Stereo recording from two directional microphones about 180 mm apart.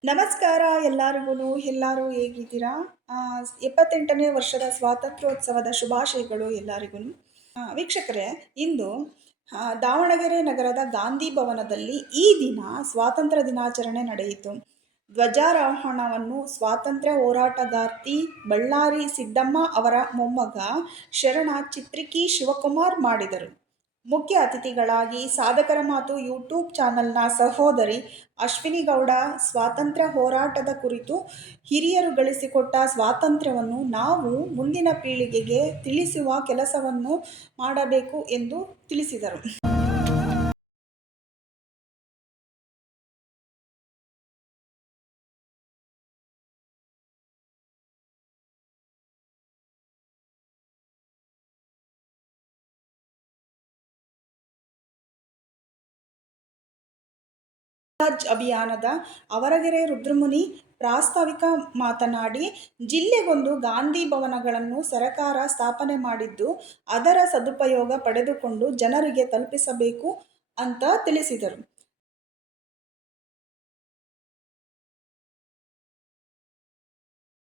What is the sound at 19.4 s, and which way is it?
A woman's voice, 35° right (ahead or behind).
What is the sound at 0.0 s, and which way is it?
A woman's voice, 35° right (ahead or behind).